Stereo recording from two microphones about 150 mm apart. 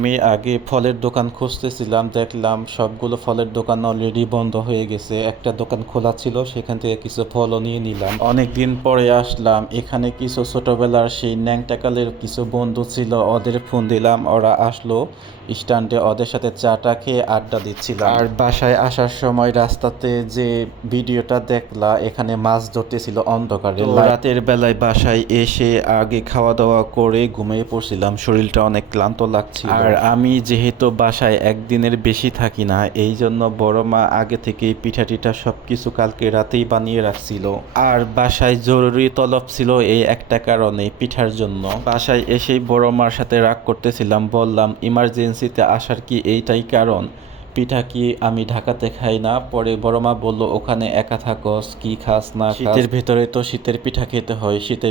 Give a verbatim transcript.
আমি আগে ফলের দোকান খুঁজতেছিলাম, দেখলাম সবগুলো ফলের দোকান অলরেডি বন্ধ হয়ে গেছে। একটা দোকান খোলা ছিল, সেখান থেকে কিছু ফলও নিয়ে নিলাম। অনেকদিন পরে আসলাম, এখানে কিছু ছোটবেলার সেই ন্যাংটাকালের কিছু বন্ধু ছিল, ওদের ফোন দিলাম, ওরা আসলো স্ট্যান্ডে। ওদের সাথে চাটা খেয়ে আড্ডা দিচ্ছিলাম। আর বাসায় আসার সময় রাস্তাতে যে ভিডিওটা দেখলা, এখানে মাছ ধরতেছিল অন্ধকারে। রাতের বেলায় বাসায় এসে আগে খাওয়া দাওয়া করে ঘুমিয়ে পড়ছিলাম, শরীরটা অনেক ক্লান্ত লাগছিল। আর আমি যেহেতু বাসায় একদিনের বেশি থাকি না, এই জন্য বড় মা আগে থেকে পিঠা টিঠা সব কিছু কালকে রাতেই বানিয়ে রাখছিল। আর বাসায় জরুরি তলব ছিল এই একটা কারণে, পিঠার জন্য। বাসায় এসেই বড় মার সাথে রাগ করতেছিলাম, বললাম ইমার্জেন্সিতে আসার কি এইটাই কারণ? পিঠা কি আমি ঢাকাতে খাই না? পরে বড় মা বললো ওখানে একা থাকস, কি খাস না খাস, শীতের ভেতরে তো শীতের পিঠা খেতে হয়, শীতের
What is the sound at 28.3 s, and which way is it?
A man's voice, 60° right (ahead or behind).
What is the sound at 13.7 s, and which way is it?
Speech, 50° right (ahead or behind).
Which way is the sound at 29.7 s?
65° right (ahead or behind).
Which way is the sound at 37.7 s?
65° right (ahead or behind).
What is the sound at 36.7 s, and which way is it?
Speech, 50° right (ahead or behind).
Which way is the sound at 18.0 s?
45° right (ahead or behind).